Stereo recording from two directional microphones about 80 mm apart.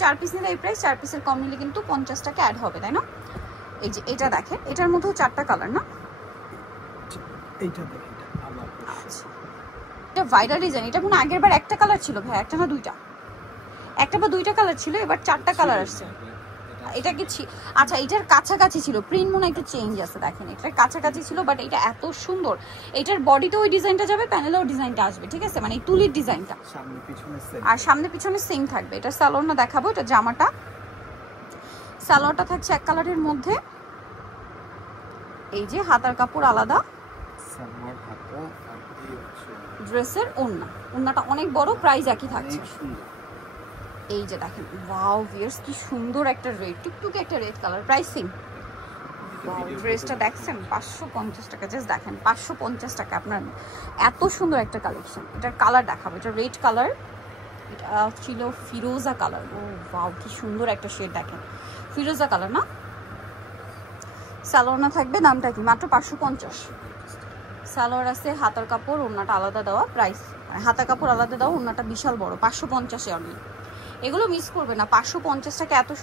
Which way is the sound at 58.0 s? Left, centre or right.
Right.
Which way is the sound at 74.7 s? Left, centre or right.
Right.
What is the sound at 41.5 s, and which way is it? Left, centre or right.
Speech, right.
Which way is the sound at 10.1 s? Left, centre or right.
Right.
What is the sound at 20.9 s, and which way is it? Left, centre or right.
A woman's voice, right.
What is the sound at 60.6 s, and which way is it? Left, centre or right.
A woman's voice, right.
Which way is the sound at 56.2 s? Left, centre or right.
Right.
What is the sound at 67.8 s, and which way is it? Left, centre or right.
A woman's voice, right.